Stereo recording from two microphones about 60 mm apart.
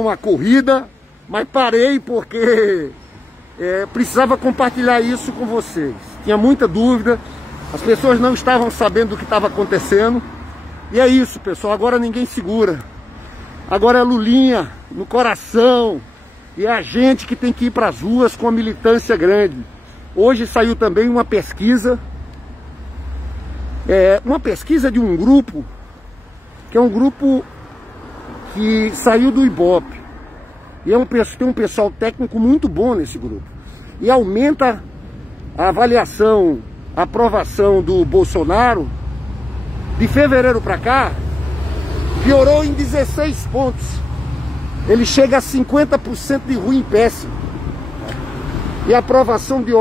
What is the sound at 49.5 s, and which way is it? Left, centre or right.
Speech, centre.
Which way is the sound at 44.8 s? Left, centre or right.
Centre.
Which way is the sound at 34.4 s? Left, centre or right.
Right.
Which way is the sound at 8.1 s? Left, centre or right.
Centre.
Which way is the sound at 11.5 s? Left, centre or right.
Centre.